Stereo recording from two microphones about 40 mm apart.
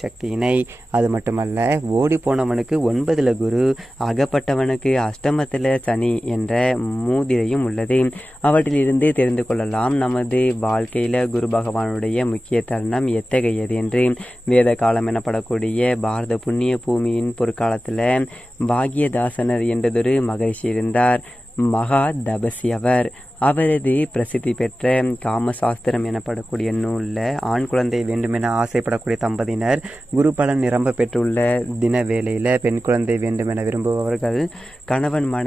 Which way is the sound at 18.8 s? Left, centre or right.
Left.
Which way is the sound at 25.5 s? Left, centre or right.
Left.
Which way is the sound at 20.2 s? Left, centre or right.
Left.